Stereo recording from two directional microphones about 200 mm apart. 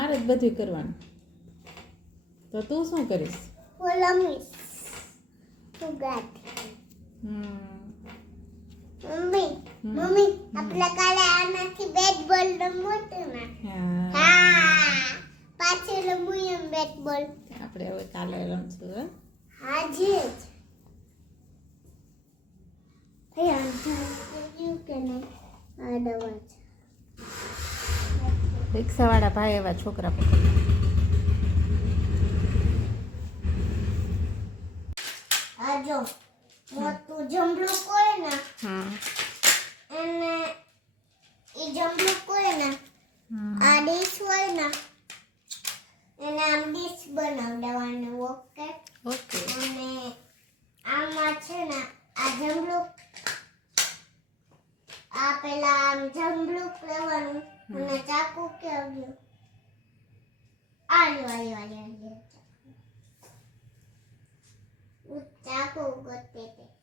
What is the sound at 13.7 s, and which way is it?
Speech, 20° left (ahead or behind).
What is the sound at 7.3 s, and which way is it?
Speech, 25° left (ahead or behind).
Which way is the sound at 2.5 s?
25° left (ahead or behind).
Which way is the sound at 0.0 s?
25° left (ahead or behind).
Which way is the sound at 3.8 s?
5° left (ahead or behind).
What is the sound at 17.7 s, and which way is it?
Speech, 20° left (ahead or behind).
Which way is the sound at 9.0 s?
10° right (ahead or behind).